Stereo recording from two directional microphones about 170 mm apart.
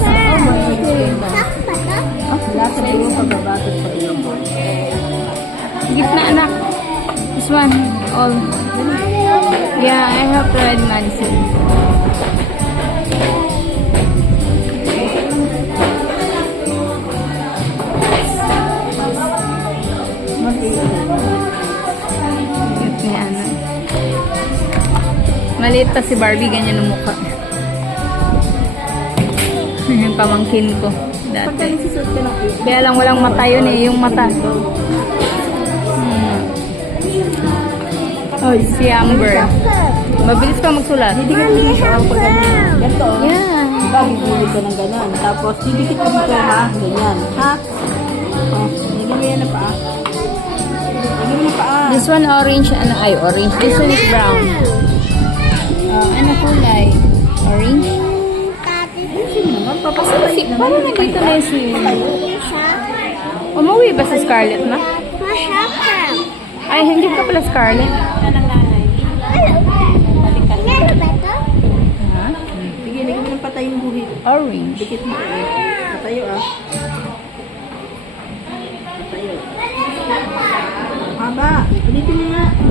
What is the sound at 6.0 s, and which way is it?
Music, 20° left (ahead or behind).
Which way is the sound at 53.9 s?
40° left (ahead or behind).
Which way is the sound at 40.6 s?
10° left (ahead or behind).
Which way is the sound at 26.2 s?
10° left (ahead or behind).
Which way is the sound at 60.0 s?
20° left (ahead or behind).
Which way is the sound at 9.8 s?
15° left (ahead or behind).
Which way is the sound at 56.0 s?
65° left (ahead or behind).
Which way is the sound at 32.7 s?
15° left (ahead or behind).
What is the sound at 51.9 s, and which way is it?
A woman's voice, 20° left (ahead or behind).